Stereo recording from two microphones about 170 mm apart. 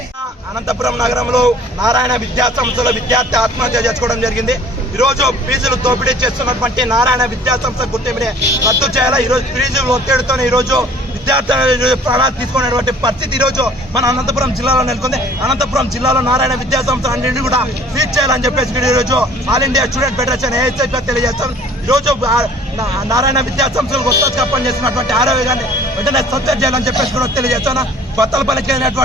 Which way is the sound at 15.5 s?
20° right (ahead or behind).